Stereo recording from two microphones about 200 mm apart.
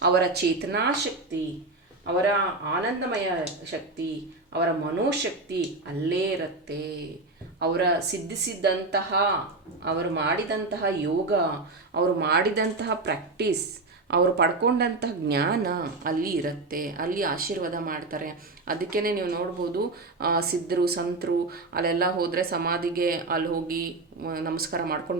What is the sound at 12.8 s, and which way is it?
Speech, 55° right (ahead or behind).